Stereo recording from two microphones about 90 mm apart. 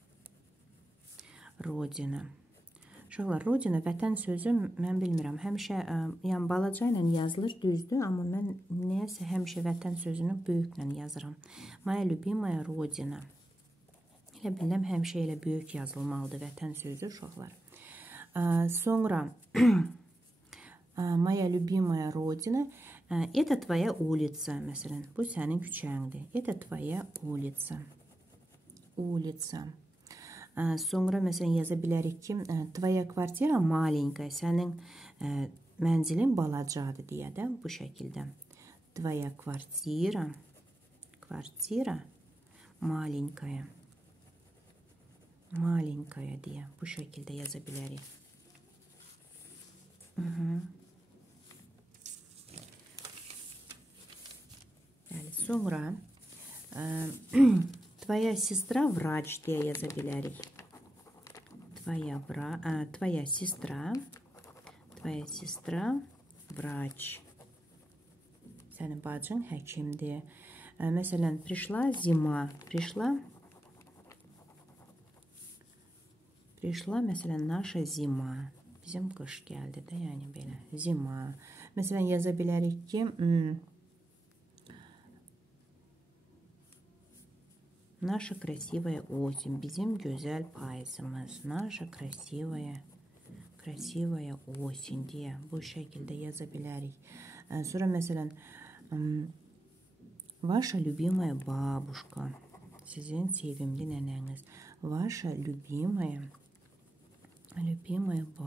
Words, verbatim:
Rodina. Uşaqlar, rodina, vətən sözü mən bilmirəm. Həmişə, yəni balaca ilə yazılır, düzdür, amma mən nəyəsə həmişə vətən sözünü böyüklə yazıram. Moya любимая rodina. Elə biləm, həmişə elə böyük yazılmalıdır vətən sözü, uşaqlar. Sonra, моя любимая родина, это твоя улица, məsələn, bu sənin küçəndir. Это твоя улица. Улица. Sonra məsələn yaza bilərik ki, твоя kvartira маленькая, sənin mənzilin balacadır deyə də bu şəkildə. Твоя kvartira, kvartira маленькая. Маленькая deyə bu şəkildə yaza bilərik. Sonra твоя сестра врач deyə yaza bilərik. Твоя, а, твоя сестра, твоя сестра врач. Sənin bacın həkimdir. Məsələn, пришла зима, пришла, пришла, məsələn, наша зима. Bizim qış gəldi də, yəni belə, zima. Məsələn, yaza bilərik ki, наша красивая осень, bizim gözəl payızımız, наша красивая, красивая осень deyə bu şəkildə yaza bilərik. Sonra məsələn, ваша любимая бабушка, sizin sevimli nənəniz, ваша любимая, любимая бабушка.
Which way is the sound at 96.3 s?
30° right (ahead or behind).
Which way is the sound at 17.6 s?
20° right (ahead or behind).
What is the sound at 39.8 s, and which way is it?
Speech, 5° right (ahead or behind).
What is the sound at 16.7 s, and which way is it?
Speech, 30° right (ahead or behind).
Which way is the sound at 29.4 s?
45° right (ahead or behind).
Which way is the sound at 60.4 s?
35° left (ahead or behind).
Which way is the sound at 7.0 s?
65° left (ahead or behind).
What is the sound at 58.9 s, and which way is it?
Speech, 25° left (ahead or behind).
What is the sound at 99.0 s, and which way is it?
Speech, 50° right (ahead or behind).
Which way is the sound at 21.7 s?
40° right (ahead or behind).